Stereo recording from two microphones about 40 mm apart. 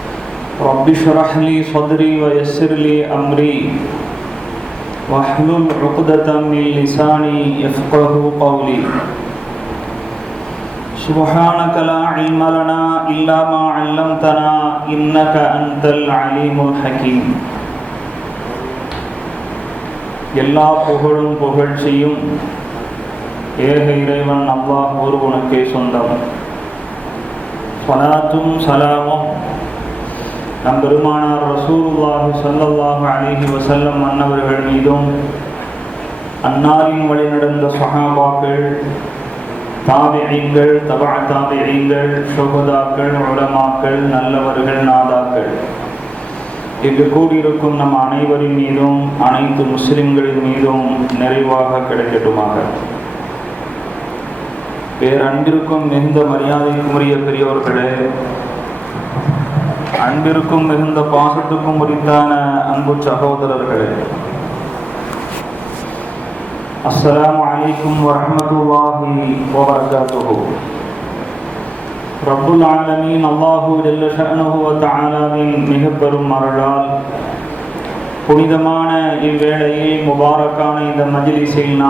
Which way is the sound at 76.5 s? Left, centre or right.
Left.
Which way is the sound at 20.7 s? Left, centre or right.
Centre.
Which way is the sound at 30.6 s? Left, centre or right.
Left.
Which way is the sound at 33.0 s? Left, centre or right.
Left.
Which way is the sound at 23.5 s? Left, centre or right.
Left.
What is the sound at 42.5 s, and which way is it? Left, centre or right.
Speech, left.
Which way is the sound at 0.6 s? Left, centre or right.
Centre.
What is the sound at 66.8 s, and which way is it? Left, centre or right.
Speech, left.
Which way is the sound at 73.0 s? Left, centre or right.
Left.